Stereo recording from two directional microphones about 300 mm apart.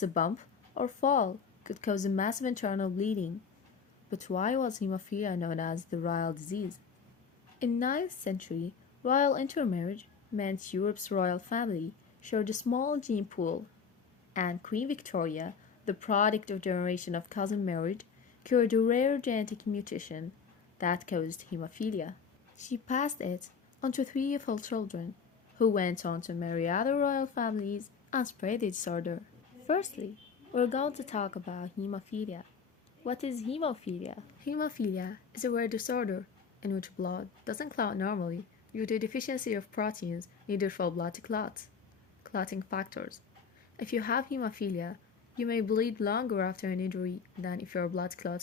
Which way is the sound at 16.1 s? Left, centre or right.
Left.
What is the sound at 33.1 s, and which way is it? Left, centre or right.
A woman's voice, left.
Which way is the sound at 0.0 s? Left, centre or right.
Left.